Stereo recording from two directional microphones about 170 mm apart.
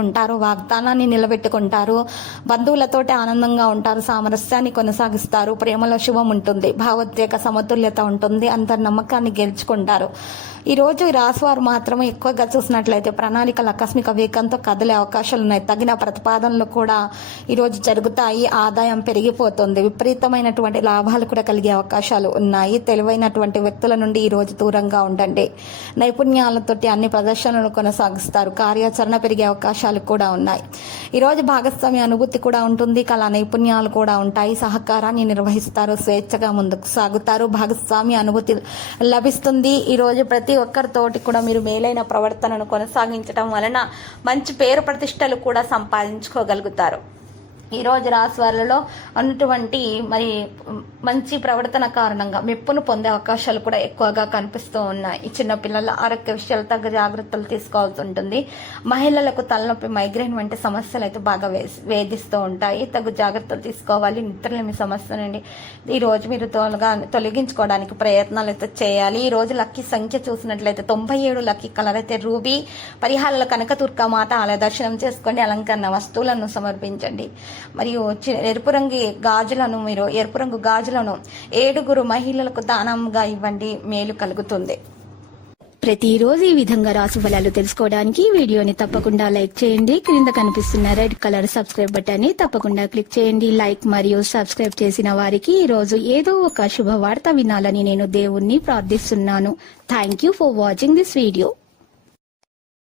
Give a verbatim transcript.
ఉంటారు, వాగ్దానాన్ని నిలబెట్టుకుంటారు, బంధువులతోటి ఆనందంగా ఉంటారు, సామరస్యాన్ని కొనసాగిస్తారు, ప్రేమలో శుభం ఉంటుంది, భావోద్వేగ సమతుల్యత ఉంటుంది, అందరి నమ్మకాన్ని గెలుచుకుంటారు. ఈరోజు ఈ రాశి వారు మాత్రమే ఎక్కువగా చూసినట్లయితే ప్రణాళికలు ఆకస్మిక వేగంతో కదిలే అవకాశాలు ఉన్నాయి. తగిన ప్రతిపాదనలు కూడా ఈరోజు జరుగుతాయి. ఆదాయం పెరిగిపోతుంది. విపరీతమైనటువంటి లాభాలు కూడా కలిగే అవకాశాలు ఉన్నాయి. తెలివైనటువంటి వ్యక్తుల నుండి ఈరోజు దూరంగా ఉండండి. నైపుణ్యాలతోటి అన్ని ప్రదర్శనలు కొనసాగిస్తారు. కార్యాచరణ పెరిగే అవకాశాలు కూడా ఉన్నాయి. ఈరోజు భాగస్వామి అనుభూతి కూడా ఉంటుంది. కళా నైపుణ్యాలు కూడా ఉంటాయి. సహకారాన్ని నిర్వహిస్తారు. స్వేచ్ఛగా ముందుకు సాగుతారు. భాగస్వామి అనుభూతి లభిస్తుంది. ఈరోజు ప్రతి ఒక్కరితోటి కూడా మీరు మేలైన ప్రవర్తనను కొనసాగించడం వలన మంచి పేరు ప్రతిష్టలు కూడా సంపాదించుకోగలుగుతారు. ఈరోజు రాశి వారిలో ఉన్నటువంటి మరి మంచి ప్రవర్తన కారణంగా మెప్పును పొందే అవకాశాలు కూడా ఎక్కువగా కనిపిస్తూ ఉన్నాయి. ఈ చిన్న పిల్లల ఆరోగ్య విషయాలు తగ్గ జాగ్రత్తలు తీసుకోవాల్సి ఉంటుంది. మహిళలకు తలనొప్పి, మైగ్రేన్ వంటి సమస్యలు అయితే బాగా వేధిస్తూ ఉంటాయి. తగు జాగ్రత్తలు తీసుకోవాలి. నిద్రలేమి సమస్య నుండి ఈరోజు మీరు తొలగా తొలగించుకోవడానికి ప్రయత్నాలు అయితే చేయాలి. ఈ రోజు లక్కీ సంఖ్య చూసినట్లయితే తొంభై ఏడు, లక్కీ కలర్ అయితే రూబీ. పరిహారాల కనకదుర్గ మాత ఆలయ దర్శనం చేసుకోండి. అలంకరణ వస్తువులను సమర్పించండి. మరియు ఎరుపు రంగు గాజులను మీరు ఎరుపు రంగు గాజులను ఏడుగురు మహిళలకు దానంగా ఇవ్వండి. మేలు కలుగుతుంది. ప్రతిరోజు ఈ విధంగా రాశి ఫలాలు తెలుసుకోవడానికి వీడియోని తప్పకుండా లైక్ చేయండి. క్రింద కనిపిస్తున్న రెడ్ కలర్ సబ్స్క్రైబ్ బటన్ ని తప్పకుండా క్లిక్ చేయండి. లైక్ మరియు సబ్స్క్రైబ్ చేసిన వారికి ఈ రోజు ఏదో ఒక శుభవార్త వినాలని నేను దేవుణ్ణి ప్రార్థిస్తున్నాను. Thank you for watching this video.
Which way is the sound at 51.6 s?
20° left (ahead or behind).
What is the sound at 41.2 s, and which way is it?
A woman's voice, 25° left (ahead or behind).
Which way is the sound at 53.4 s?
20° left (ahead or behind).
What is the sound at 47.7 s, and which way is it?
A woman's voice, 15° left (ahead or behind).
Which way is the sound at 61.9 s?
15° left (ahead or behind).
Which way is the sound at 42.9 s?
Centre (ahead or behind).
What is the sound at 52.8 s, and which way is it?
Speech, 45° left (ahead or behind).